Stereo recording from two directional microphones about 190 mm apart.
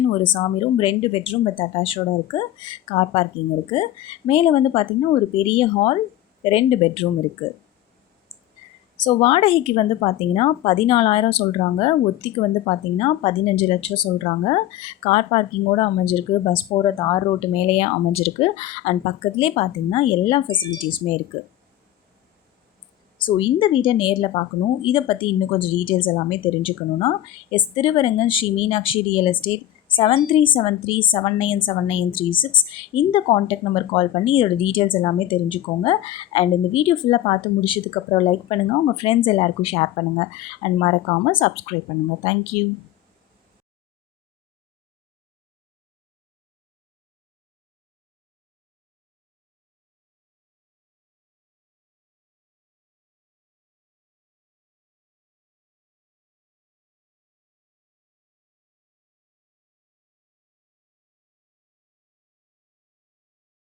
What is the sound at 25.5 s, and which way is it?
A woman's voice, 25° left (ahead or behind).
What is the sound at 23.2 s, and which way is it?
A woman's voice, 25° left (ahead or behind).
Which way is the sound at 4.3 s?
30° left (ahead or behind).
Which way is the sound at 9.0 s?
30° left (ahead or behind).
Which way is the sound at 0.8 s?
25° left (ahead or behind).